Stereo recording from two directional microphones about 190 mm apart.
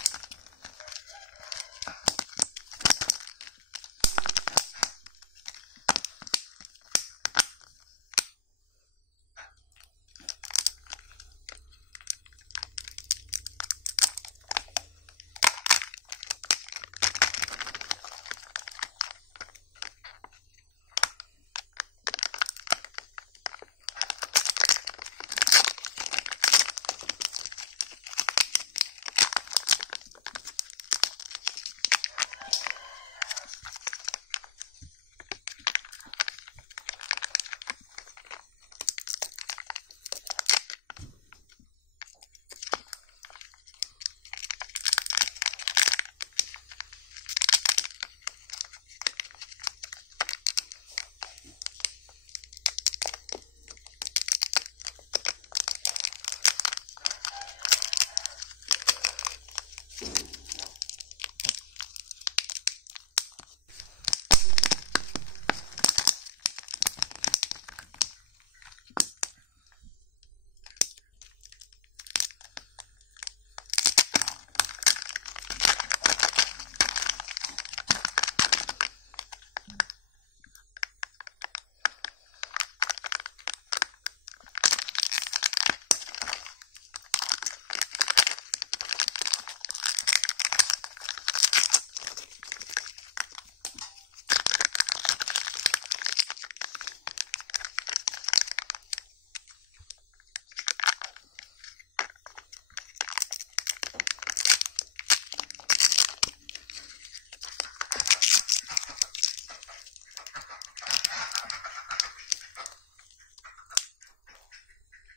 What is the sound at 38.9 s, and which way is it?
Crunch, 15° left (ahead or behind).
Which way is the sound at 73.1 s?
15° left (ahead or behind).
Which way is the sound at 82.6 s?
25° left (ahead or behind).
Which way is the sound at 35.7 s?
20° left (ahead or behind).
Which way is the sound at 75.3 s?
10° left (ahead or behind).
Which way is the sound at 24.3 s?
20° left (ahead or behind).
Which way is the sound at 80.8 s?
20° left (ahead or behind).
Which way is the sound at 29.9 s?
5° left (ahead or behind).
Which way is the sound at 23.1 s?
25° left (ahead or behind).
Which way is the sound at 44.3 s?
20° left (ahead or behind).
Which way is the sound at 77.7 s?
20° left (ahead or behind).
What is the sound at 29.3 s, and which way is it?
Crumpling, 15° left (ahead or behind).